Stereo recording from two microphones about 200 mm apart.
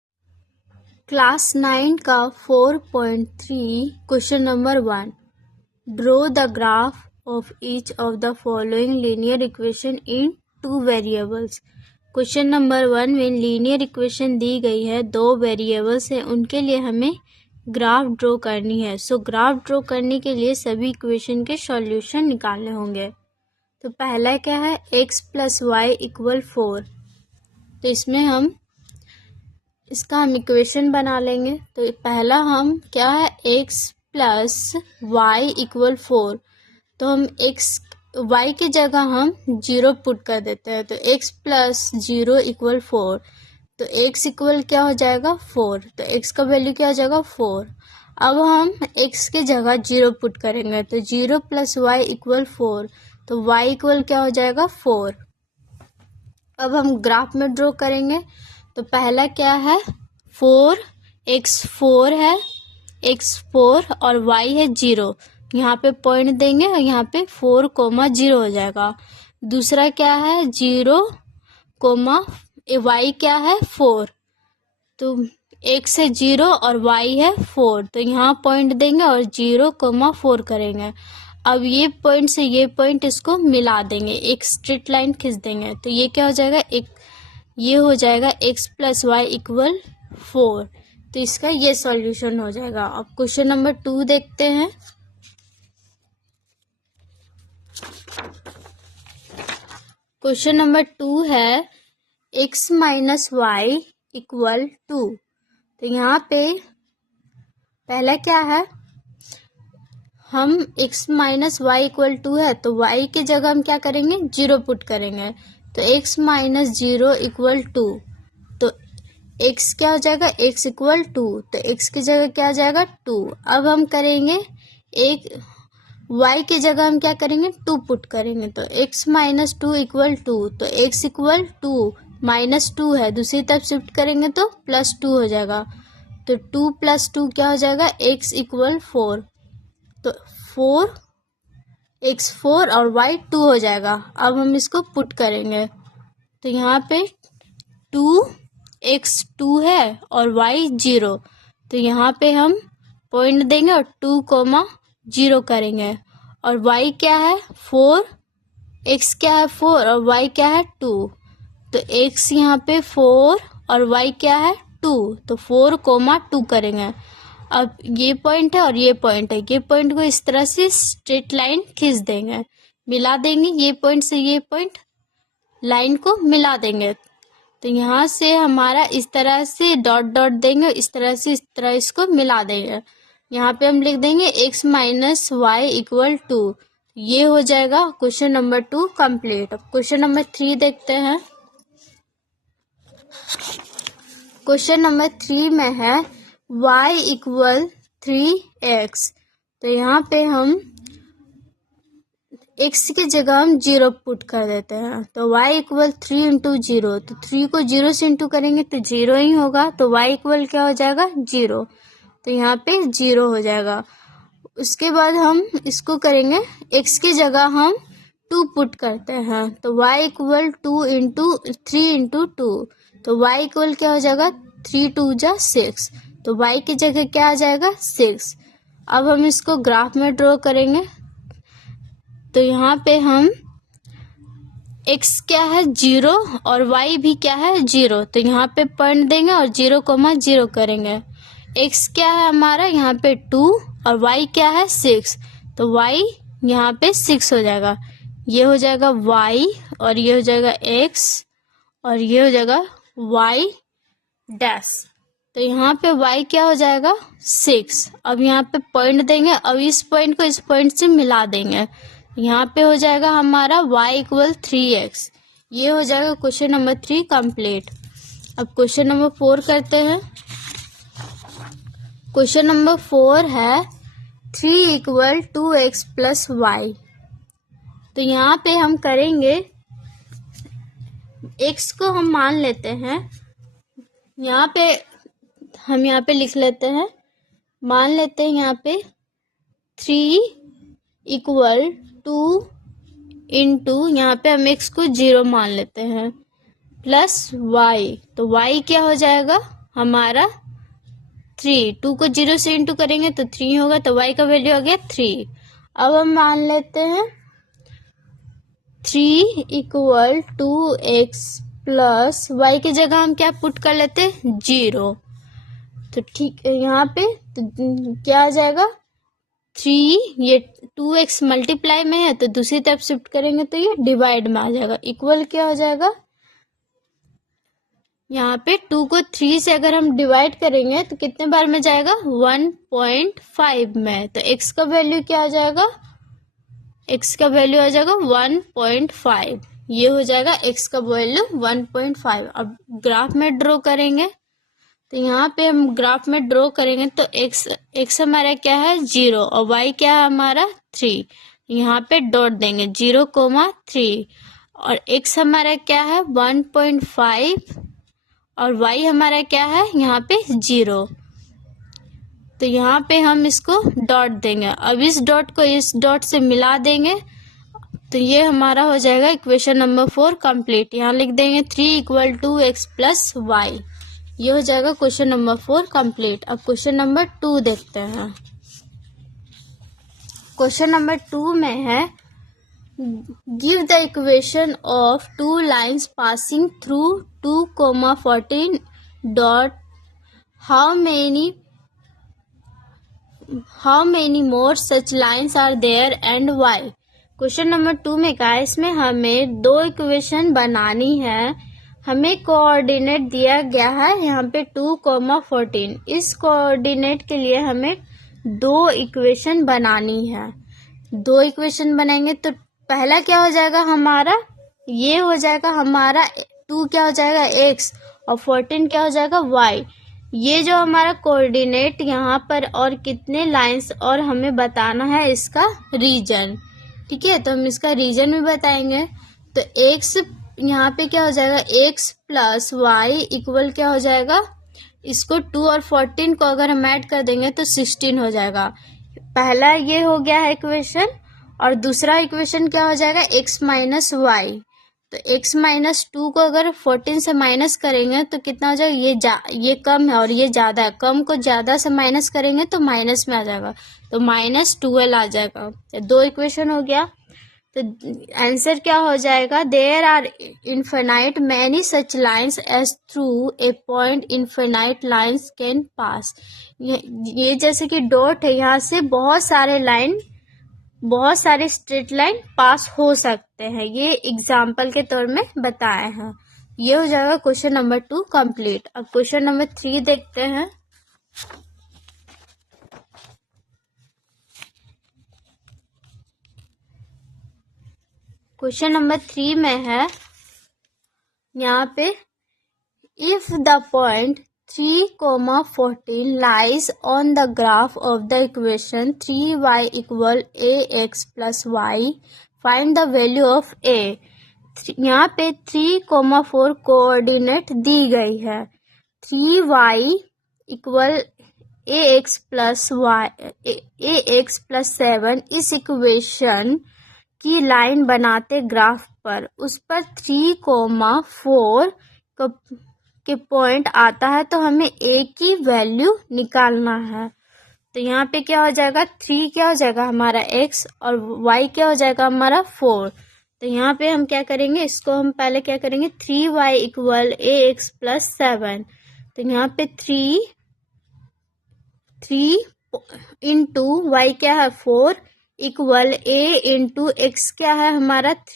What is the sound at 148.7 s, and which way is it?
A woman's voice, 25° left (ahead or behind).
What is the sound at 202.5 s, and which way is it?
A woman's voice, 15° left (ahead or behind).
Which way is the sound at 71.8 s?
25° left (ahead or behind).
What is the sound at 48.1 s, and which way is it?
A woman's voice, 15° left (ahead or behind).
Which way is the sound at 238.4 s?
30° left (ahead or behind).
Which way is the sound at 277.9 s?
25° left (ahead or behind).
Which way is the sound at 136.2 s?
20° left (ahead or behind).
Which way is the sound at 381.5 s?
5° left (ahead or behind).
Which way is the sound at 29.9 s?
20° left (ahead or behind).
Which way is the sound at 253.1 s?
20° left (ahead or behind).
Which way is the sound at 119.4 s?
15° left (ahead or behind).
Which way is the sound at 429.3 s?
15° left (ahead or behind).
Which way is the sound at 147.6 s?
30° left (ahead or behind).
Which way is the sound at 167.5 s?
25° left (ahead or behind).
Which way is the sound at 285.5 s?
30° left (ahead or behind).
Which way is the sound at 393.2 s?
20° left (ahead or behind).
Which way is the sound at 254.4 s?
5° left (ahead or behind).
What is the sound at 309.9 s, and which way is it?
A woman's voice, 15° left (ahead or behind).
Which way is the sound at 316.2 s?
15° left (ahead or behind).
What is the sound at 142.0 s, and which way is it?
A child's voice, 15° left (ahead or behind).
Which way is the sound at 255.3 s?
25° left (ahead or behind).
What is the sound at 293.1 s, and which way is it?
A woman's voice, 30° left (ahead or behind).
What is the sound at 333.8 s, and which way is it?
A woman's voice, 30° left (ahead or behind).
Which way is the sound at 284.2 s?
20° left (ahead or behind).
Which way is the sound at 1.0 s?
15° left (ahead or behind).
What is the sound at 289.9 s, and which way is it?
A woman's voice, 30° left (ahead or behind).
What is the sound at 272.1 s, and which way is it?
A woman's voice, 25° left (ahead or behind).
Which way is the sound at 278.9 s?
5° left (ahead or behind).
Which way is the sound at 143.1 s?
20° left (ahead or behind).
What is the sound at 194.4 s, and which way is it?
A woman's voice, 20° left (ahead or behind).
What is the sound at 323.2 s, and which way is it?
A woman's voice, 15° left (ahead or behind).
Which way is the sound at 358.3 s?
30° left (ahead or behind).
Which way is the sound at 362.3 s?
30° left (ahead or behind).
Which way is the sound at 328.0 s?
35° left (ahead or behind).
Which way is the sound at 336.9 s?
35° left (ahead or behind).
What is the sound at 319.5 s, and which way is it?
A woman's voice, 30° left (ahead or behind).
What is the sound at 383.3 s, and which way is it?
A child's voice, 15° left (ahead or behind).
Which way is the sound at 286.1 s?
25° left (ahead or behind).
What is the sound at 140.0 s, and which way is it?
A woman's voice, 15° left (ahead or behind).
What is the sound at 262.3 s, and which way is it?
A woman's voice, 25° left (ahead or behind).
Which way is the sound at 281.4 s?
Centre (ahead or behind).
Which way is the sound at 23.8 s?
10° left (ahead or behind).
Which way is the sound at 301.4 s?
30° left (ahead or behind).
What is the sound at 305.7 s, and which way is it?
A woman's voice, 20° left (ahead or behind).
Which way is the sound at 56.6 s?
10° left (ahead or behind).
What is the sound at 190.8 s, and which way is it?
Speech, 20° left (ahead or behind).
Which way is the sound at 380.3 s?
20° left (ahead or behind).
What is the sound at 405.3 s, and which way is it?
A child's voice, 10° left (ahead or behind).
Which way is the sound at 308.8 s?
30° left (ahead or behind).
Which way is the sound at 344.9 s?
20° left (ahead or behind).